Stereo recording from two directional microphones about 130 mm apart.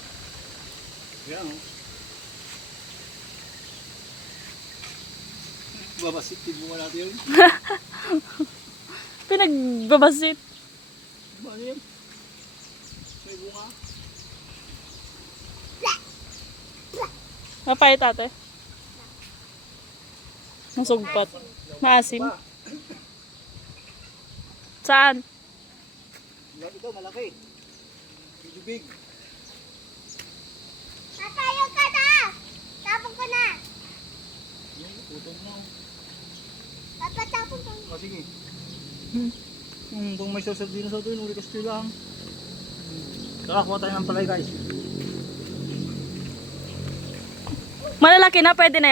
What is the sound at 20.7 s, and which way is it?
Speech, 55° left (ahead or behind).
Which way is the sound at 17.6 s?
45° left (ahead or behind).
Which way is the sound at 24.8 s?
10° left (ahead or behind).